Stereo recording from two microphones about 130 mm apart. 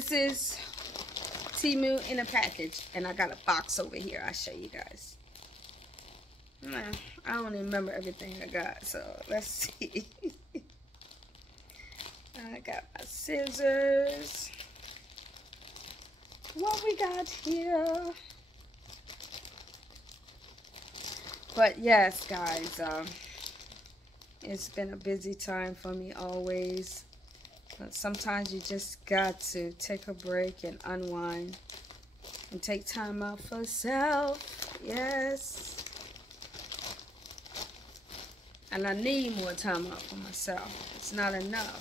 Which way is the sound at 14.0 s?
50° left (ahead or behind).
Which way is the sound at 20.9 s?
30° left (ahead or behind).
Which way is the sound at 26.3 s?
30° left (ahead or behind).